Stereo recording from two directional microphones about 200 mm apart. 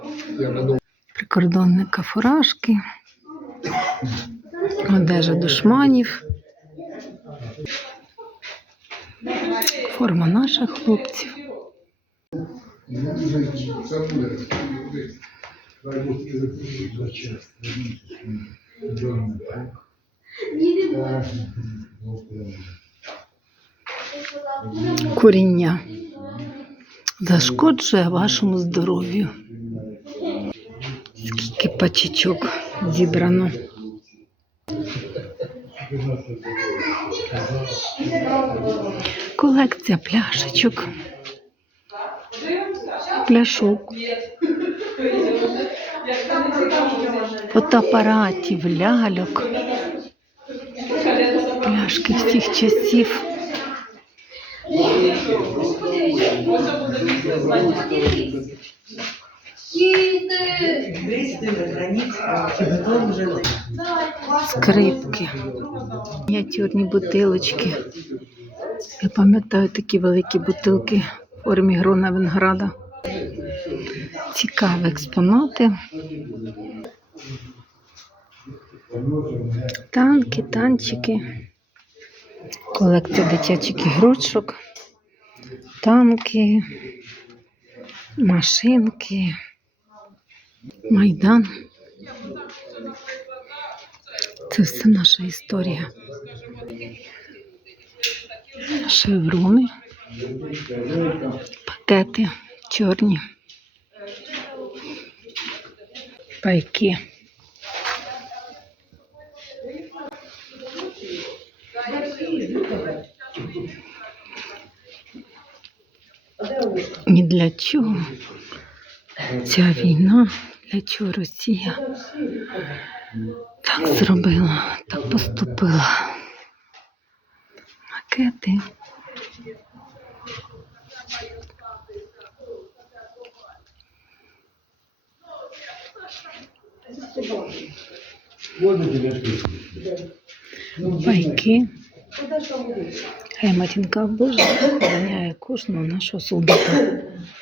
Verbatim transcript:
прикордонника фуражки, одежа душманів, форма наших хлопців. Куріння зашкоджує вашому здоров'ю. Скільки пачечок зібрано. Колекція пляшечок. Пляшок. Фотоапаратів, ляльок. Пляшки всіх часів. Скрипки, мініатюрні бутилочки. Я пам'ятаю такі великі бутилки в формі грона винограда. Цікаві експонати. Танки, танчики. Колекція дитячих ігрушок. Танки, машинки, Майдан. Це все наша історія. Шеврони, пакети чорні, пайки. Ні для чого ця війна, для чого Росія так зробила, так поступила. Макети. Байки. Хай матінка Божа охороняє кожного нашого солдата.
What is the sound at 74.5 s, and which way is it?
Speech, 5° right (ahead or behind).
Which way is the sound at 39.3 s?
5° right (ahead or behind).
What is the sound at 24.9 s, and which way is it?
Speech, centre (ahead or behind).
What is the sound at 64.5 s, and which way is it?
A child's voice, 20° left (ahead or behind).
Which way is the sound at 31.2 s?
Centre (ahead or behind).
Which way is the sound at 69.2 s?
5° left (ahead or behind).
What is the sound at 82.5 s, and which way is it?
Speech, centre (ahead or behind).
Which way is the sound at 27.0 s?
Centre (ahead or behind).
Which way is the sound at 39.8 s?
5° left (ahead or behind).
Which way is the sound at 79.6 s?
5° left (ahead or behind).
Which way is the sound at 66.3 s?
10° left (ahead or behind).